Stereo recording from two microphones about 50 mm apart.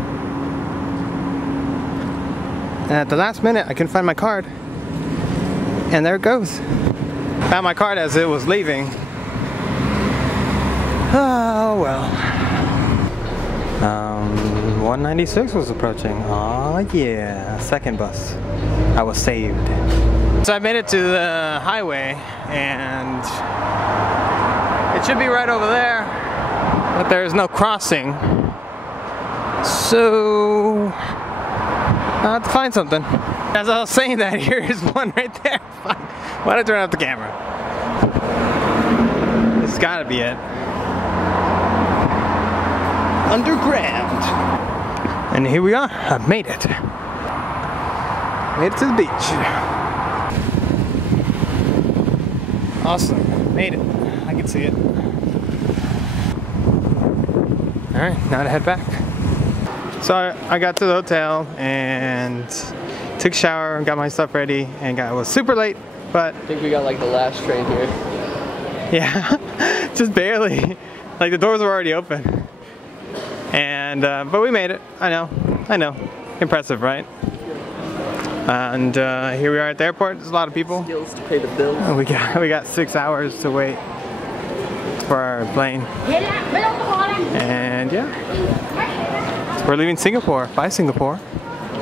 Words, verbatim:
And at the last minute, I couldn't find my card. And there it goes. Found my card as it was leaving. Oh well. Um, one ninety-six was approaching. Oh yeah, second bus. I was saved. So I made it to the highway, and it should be right over there, but there is no crossing. So I have to find something. As I was saying that, here is one right there. Why did I turn off the camera? This has got to be it. Underground. And here we are. I've made it. Made it to the beach. Awesome. Made it. I can see it. Alright, now to head back. So I, I got to the hotel and took a shower and got my stuff ready, and got, it was super late, but I think we got like the last train here. Yeah, just barely. Like the doors were already open. And uh, but we made it. I know, I know. Impressive, right? And uh, here we are at the airport. There's a lot of people. Skills to pay the bill. And we got we got six hours to wait for our plane. And yeah, we're leaving Singapore. Bye, Singapore.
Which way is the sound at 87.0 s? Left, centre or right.
Centre.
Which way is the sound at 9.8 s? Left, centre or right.
Right.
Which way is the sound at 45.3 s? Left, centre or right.
Centre.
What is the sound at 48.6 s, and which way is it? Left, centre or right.
Speech, centre.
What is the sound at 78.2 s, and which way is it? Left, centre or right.
Speech, left.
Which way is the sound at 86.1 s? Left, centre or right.
Centre.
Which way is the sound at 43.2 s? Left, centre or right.
Centre.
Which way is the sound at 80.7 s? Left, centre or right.
Left.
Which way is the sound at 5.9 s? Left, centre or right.
Centre.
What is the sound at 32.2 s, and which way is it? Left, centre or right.
Speech, centre.